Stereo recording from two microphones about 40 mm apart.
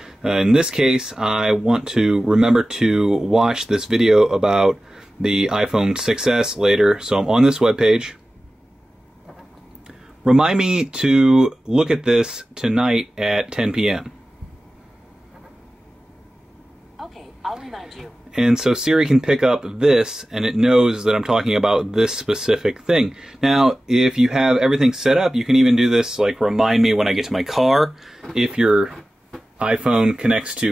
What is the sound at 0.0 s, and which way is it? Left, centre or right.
Speech, centre.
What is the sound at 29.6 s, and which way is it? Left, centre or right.
Speech, right.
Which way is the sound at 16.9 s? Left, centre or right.
Centre.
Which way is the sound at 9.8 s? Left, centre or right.
Centre.